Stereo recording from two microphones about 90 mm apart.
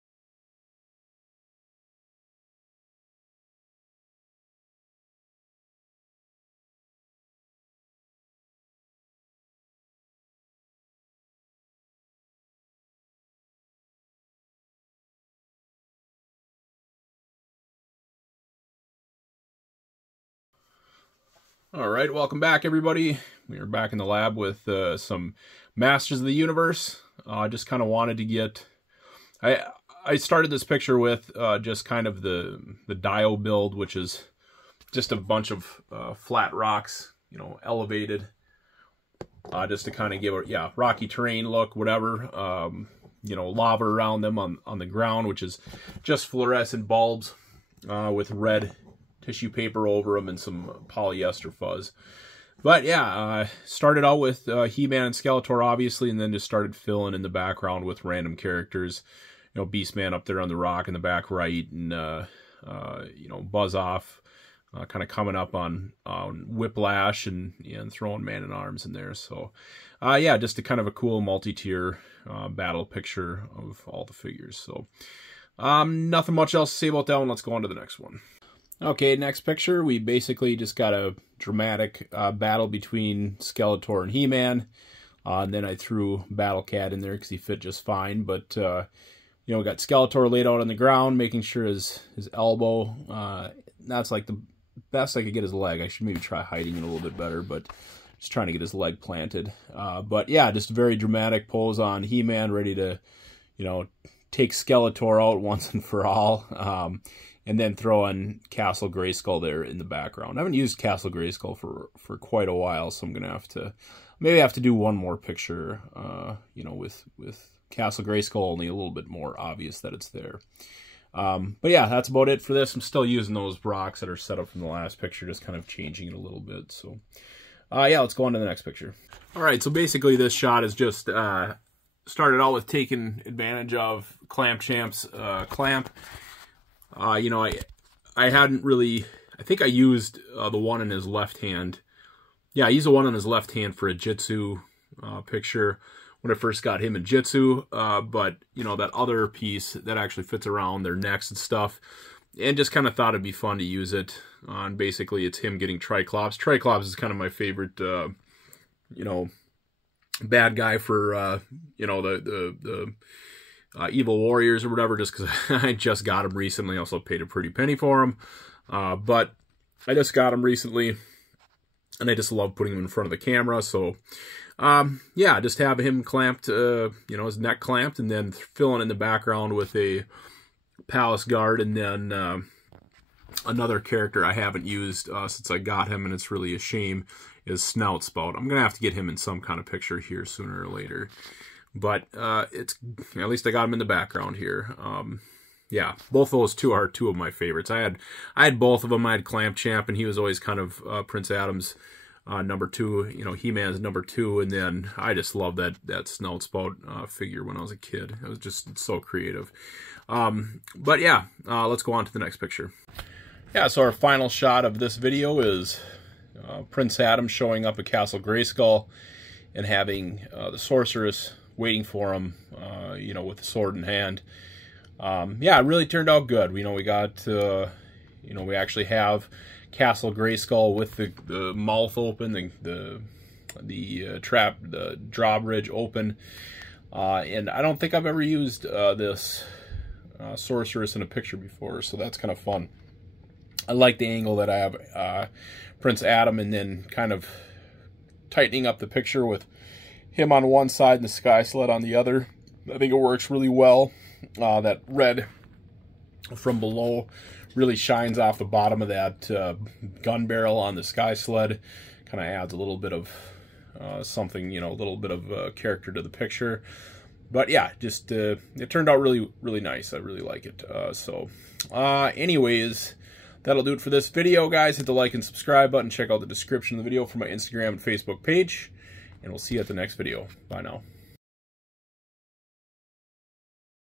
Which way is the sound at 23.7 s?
5° left (ahead or behind).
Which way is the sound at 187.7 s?
25° left (ahead or behind).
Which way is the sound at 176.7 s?
Centre (ahead or behind).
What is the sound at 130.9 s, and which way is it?
Speech, 15° left (ahead or behind).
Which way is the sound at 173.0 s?
20° left (ahead or behind).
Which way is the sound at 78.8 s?
50° left (ahead or behind).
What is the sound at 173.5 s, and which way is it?
Speech, centre (ahead or behind).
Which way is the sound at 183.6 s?
25° left (ahead or behind).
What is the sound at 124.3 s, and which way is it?
Speech, 40° left (ahead or behind).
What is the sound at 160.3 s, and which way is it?
Speech, 5° left (ahead or behind).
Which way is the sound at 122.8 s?
Centre (ahead or behind).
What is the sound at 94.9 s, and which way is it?
Speech, 45° left (ahead or behind).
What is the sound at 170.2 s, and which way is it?
Speech, 15° left (ahead or behind).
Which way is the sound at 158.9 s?
40° left (ahead or behind).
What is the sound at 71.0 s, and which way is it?
Speech, 5° right (ahead or behind).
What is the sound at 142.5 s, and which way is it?
Speech, 25° left (ahead or behind).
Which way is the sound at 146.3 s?
5° left (ahead or behind).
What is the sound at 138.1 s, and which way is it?
Speech, 40° left (ahead or behind).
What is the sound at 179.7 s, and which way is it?
Speech, 45° left (ahead or behind).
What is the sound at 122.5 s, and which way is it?
Speech, 10° left (ahead or behind).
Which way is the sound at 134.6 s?
35° left (ahead or behind).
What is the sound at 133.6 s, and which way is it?
Speech, 50° left (ahead or behind).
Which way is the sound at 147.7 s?
35° left (ahead or behind).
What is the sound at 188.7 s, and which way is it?
Speech, 15° left (ahead or behind).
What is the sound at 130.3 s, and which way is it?
Speech, 5° left (ahead or behind).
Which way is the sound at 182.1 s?
15° left (ahead or behind).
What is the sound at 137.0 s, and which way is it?
Speech, 45° left (ahead or behind).